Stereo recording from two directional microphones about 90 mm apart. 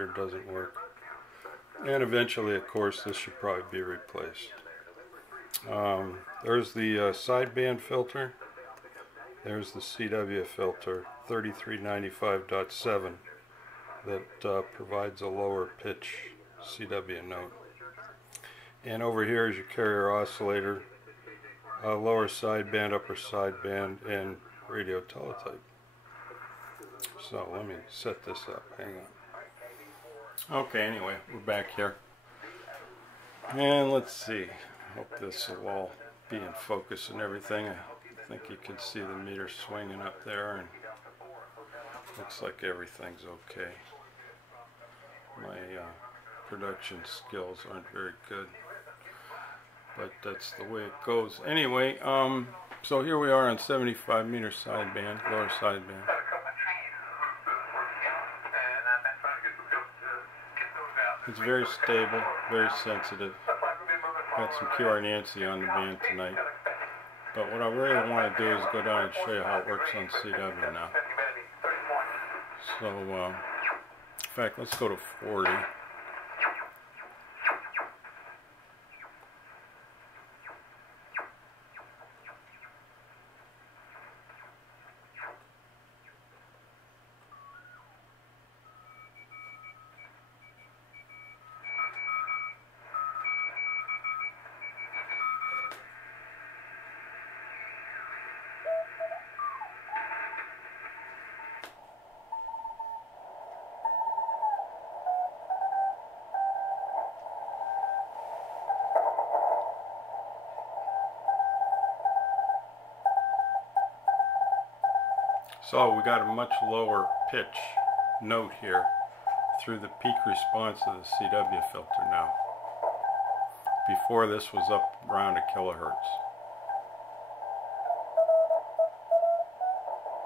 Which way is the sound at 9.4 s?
5° left (ahead or behind).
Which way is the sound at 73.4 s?
35° left (ahead or behind).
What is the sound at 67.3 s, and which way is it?
Speech, 15° left (ahead or behind).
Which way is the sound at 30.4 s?
10° left (ahead or behind).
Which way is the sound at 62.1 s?
30° left (ahead or behind).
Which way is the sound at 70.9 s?
35° left (ahead or behind).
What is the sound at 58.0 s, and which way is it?
Radio, 35° left (ahead or behind).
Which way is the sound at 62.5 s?
10° left (ahead or behind).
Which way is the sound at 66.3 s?
35° left (ahead or behind).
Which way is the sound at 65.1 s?
15° left (ahead or behind).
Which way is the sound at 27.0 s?
5° left (ahead or behind).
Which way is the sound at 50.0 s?
15° left (ahead or behind).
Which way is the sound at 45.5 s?
5° left (ahead or behind).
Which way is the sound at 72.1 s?
20° left (ahead or behind).